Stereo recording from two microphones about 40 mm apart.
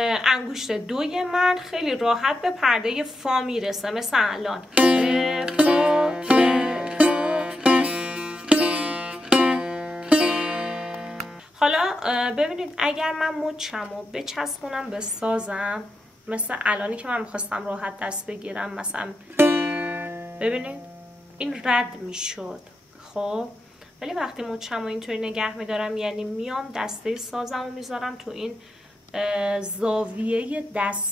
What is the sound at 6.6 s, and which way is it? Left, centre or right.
Music, centre.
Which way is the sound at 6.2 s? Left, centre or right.
Right.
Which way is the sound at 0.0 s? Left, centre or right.
Centre.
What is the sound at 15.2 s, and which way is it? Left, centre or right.
A woman's voice, right.